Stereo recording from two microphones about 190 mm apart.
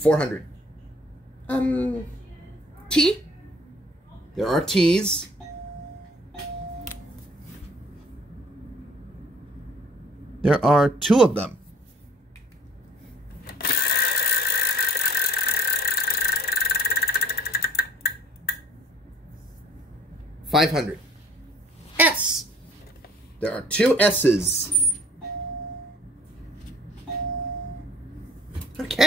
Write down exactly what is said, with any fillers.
four hundred. Um, T? There are T's. There are two of them. five hundred. S. There are two S's. Okay.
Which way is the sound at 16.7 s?
55° left (ahead or behind).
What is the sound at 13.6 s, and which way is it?
Mechanisms, 50° left (ahead or behind).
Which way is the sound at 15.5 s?
55° left (ahead or behind).